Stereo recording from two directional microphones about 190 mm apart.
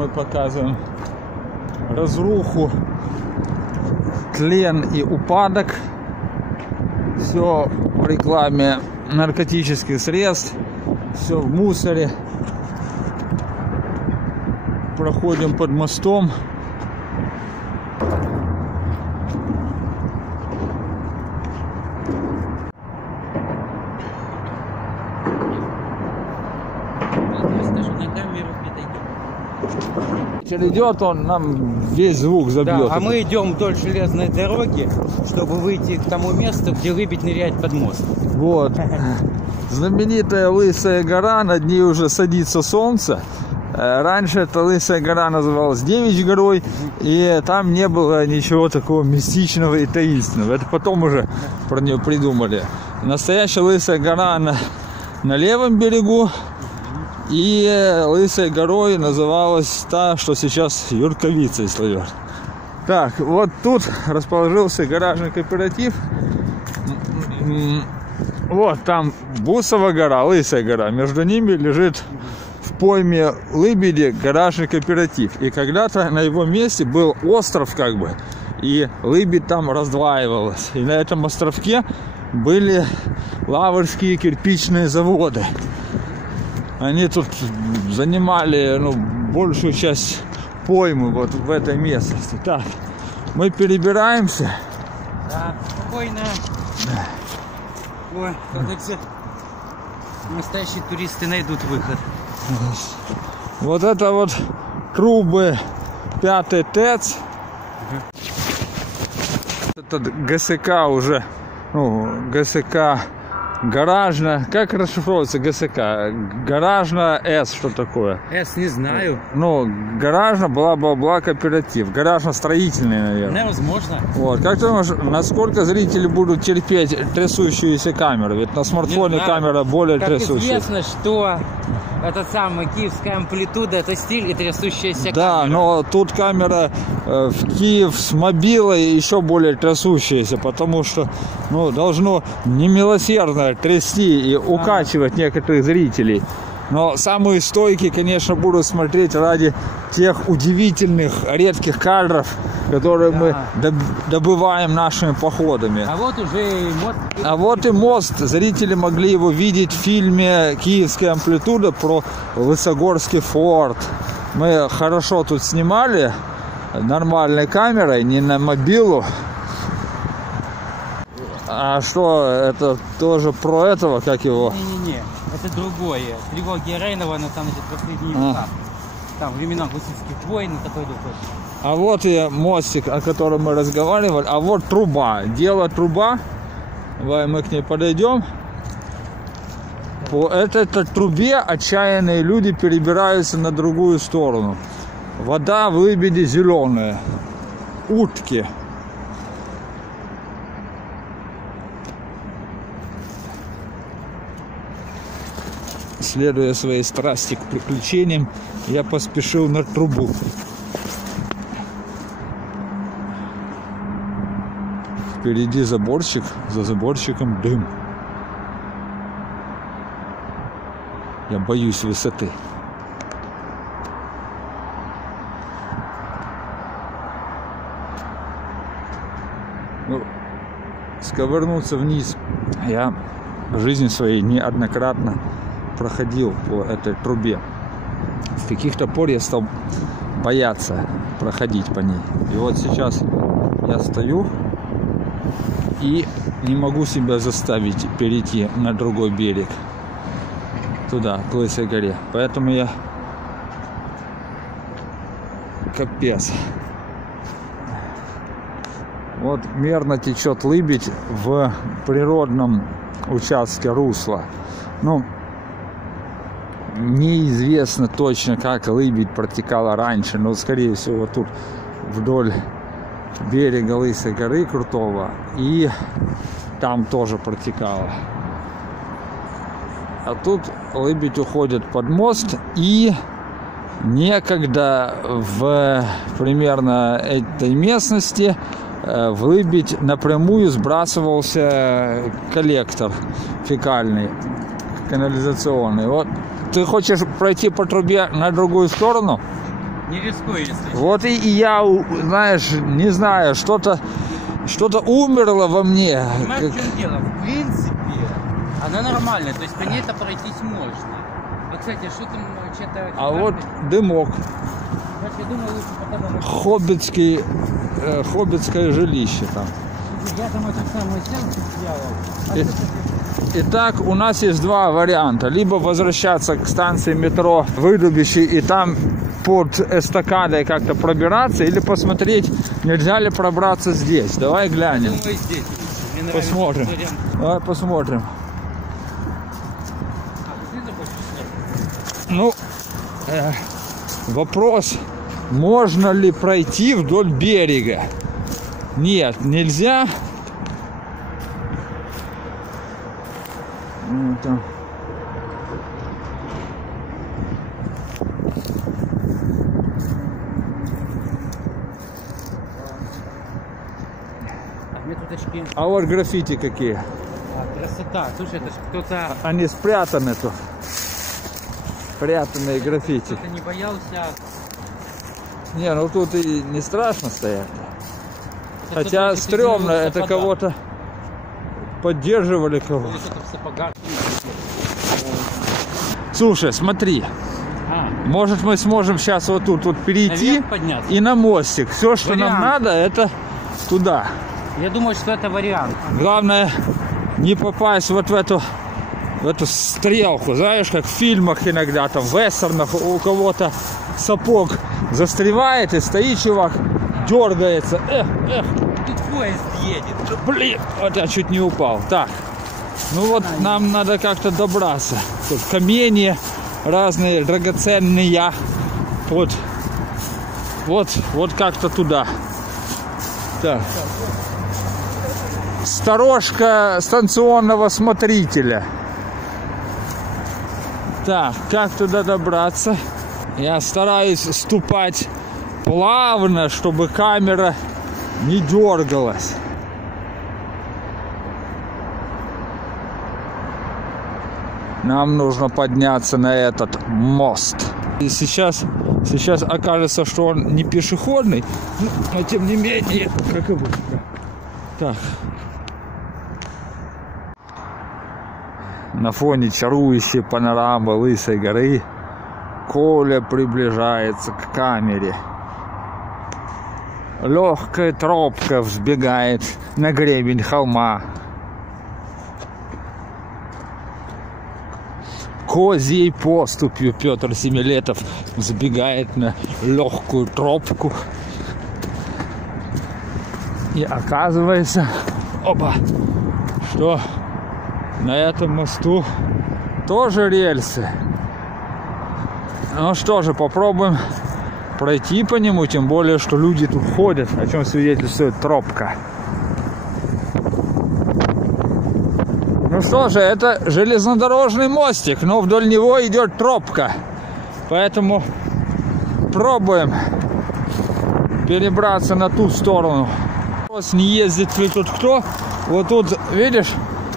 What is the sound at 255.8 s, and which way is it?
Speech, 45° right (ahead or behind).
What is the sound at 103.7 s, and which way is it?
Speech, 35° right (ahead or behind).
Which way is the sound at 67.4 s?
30° right (ahead or behind).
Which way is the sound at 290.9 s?
40° right (ahead or behind).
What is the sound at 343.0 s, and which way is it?
Speech, 55° right (ahead or behind).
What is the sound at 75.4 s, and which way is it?
Speech, 20° right (ahead or behind).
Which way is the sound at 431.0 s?
30° right (ahead or behind).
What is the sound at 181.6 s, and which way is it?
Speech, 35° right (ahead or behind).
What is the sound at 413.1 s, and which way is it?
Speech, 35° right (ahead or behind).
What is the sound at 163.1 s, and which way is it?
Speech, 30° right (ahead or behind).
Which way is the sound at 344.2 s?
40° right (ahead or behind).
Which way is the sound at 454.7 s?
40° right (ahead or behind).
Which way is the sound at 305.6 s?
25° right (ahead or behind).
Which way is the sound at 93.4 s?
30° right (ahead or behind).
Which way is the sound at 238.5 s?
45° right (ahead or behind).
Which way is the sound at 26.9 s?
5° right (ahead or behind).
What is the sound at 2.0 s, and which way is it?
Speech, 30° right (ahead or behind).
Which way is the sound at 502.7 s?
20° right (ahead or behind).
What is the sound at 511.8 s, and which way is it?
Speech, 20° right (ahead or behind).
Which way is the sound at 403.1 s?
30° right (ahead or behind).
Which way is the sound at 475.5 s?
20° right (ahead or behind).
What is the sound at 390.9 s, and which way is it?
Speech, 25° right (ahead or behind).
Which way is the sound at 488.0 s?
35° right (ahead or behind).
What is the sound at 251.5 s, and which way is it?
Speech, 35° right (ahead or behind).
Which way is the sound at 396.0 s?
40° right (ahead or behind).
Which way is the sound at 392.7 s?
40° right (ahead or behind).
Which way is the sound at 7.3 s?
5° right (ahead or behind).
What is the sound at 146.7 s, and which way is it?
Speech, 35° right (ahead or behind).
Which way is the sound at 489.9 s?
25° right (ahead or behind).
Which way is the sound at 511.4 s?
35° right (ahead or behind).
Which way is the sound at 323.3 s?
25° right (ahead or behind).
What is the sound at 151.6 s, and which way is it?
Speech, 20° right (ahead or behind).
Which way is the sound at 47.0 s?
20° left (ahead or behind).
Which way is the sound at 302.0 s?
20° right (ahead or behind).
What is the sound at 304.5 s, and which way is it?
Speech, 40° right (ahead or behind).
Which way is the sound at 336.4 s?
35° right (ahead or behind).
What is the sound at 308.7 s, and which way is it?
Speech, 25° right (ahead or behind).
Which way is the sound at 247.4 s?
35° right (ahead or behind).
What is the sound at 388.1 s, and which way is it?
Speech, 30° right (ahead or behind).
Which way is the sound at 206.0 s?
35° right (ahead or behind).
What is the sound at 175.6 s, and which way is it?
Speech, centre (ahead or behind).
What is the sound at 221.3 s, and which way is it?
Speech, 30° right (ahead or behind).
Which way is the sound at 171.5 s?
20° right (ahead or behind).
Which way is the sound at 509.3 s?
30° right (ahead or behind).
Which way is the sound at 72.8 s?
15° right (ahead or behind).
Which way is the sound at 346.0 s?
30° right (ahead or behind).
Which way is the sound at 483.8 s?
20° right (ahead or behind).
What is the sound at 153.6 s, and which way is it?
Speech, 30° right (ahead or behind).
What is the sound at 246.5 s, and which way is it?
Speech, 35° right (ahead or behind).